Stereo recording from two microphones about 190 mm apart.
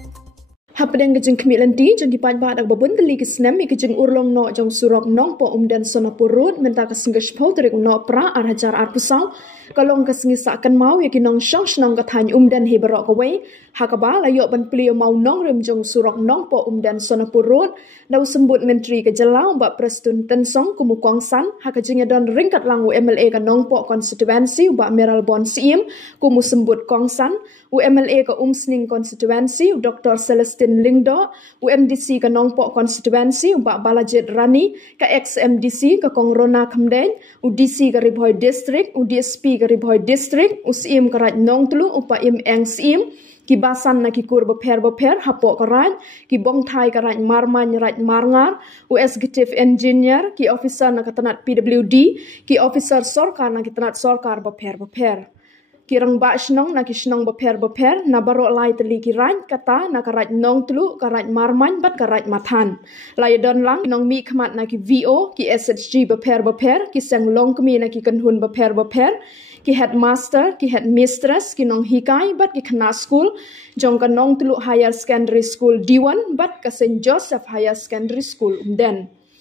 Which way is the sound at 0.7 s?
45° right (ahead or behind).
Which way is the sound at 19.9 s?
40° right (ahead or behind).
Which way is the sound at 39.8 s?
40° right (ahead or behind).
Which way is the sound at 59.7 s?
40° right (ahead or behind).